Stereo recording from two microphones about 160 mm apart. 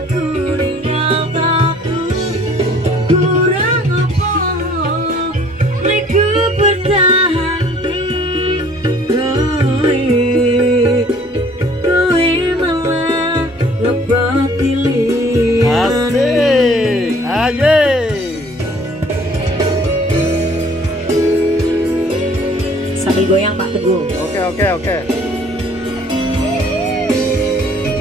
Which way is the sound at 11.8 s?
20° right (ahead or behind).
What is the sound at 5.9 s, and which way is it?
Music, 50° right (ahead or behind).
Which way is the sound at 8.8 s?
20° right (ahead or behind).